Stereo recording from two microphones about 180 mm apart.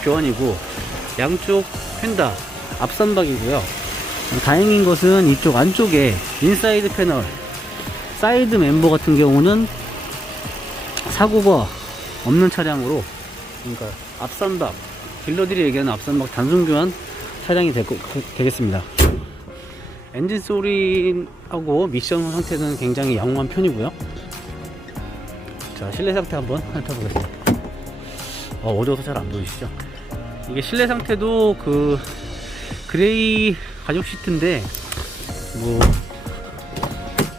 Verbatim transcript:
교환이고 양쪽 펜다 앞선박이고요. 다행인 것은 이쪽 안쪽에 인사이드 패널 사이드 멤버 같은 경우는 사고가 없는 차량으로, 그러니까 앞선박, 딜러들이 얘기하는 앞선박 단순 교환 차량이 될 거, 되겠습니다. 엔진 소리하고 미션 상태는 굉장히 양호한 편이고요. 자, 실내 상태 한번 훑어보겠습니다. 어, 어두워서 잘 안 보이시죠? 이게 실내 상태도 그 그레이 가죽 시트인데 뭐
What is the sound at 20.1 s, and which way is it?
Speech, 10° left (ahead or behind).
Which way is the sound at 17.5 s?
35° left (ahead or behind).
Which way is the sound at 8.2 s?
25° left (ahead or behind).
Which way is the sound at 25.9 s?
15° left (ahead or behind).